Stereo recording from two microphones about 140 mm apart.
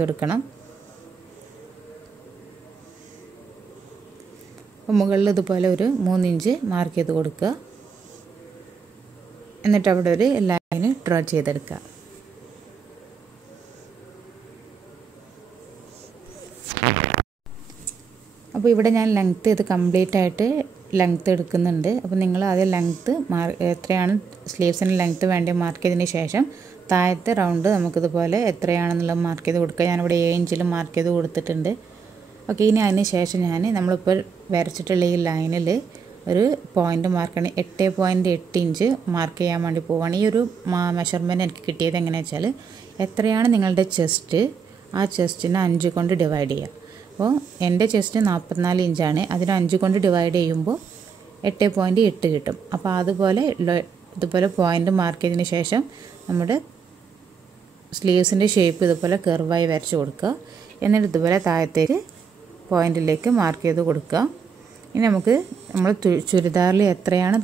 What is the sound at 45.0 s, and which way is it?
Speech, 30° right (ahead or behind).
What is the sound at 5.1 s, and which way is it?
A woman's voice, 25° right (ahead or behind).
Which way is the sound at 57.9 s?
30° right (ahead or behind).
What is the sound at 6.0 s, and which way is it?
A woman's voice, centre (ahead or behind).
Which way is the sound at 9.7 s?
25° right (ahead or behind).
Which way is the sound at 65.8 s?
25° right (ahead or behind).